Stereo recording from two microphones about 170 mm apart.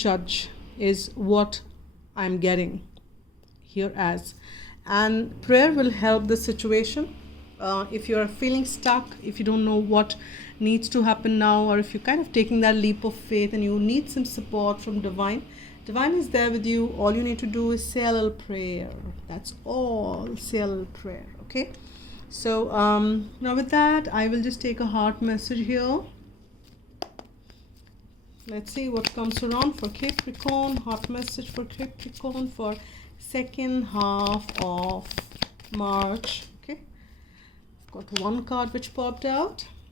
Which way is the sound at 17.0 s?
15° left (ahead or behind).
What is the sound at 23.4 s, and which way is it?
A woman's voice, 40° left (ahead or behind).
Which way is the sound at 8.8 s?
45° left (ahead or behind).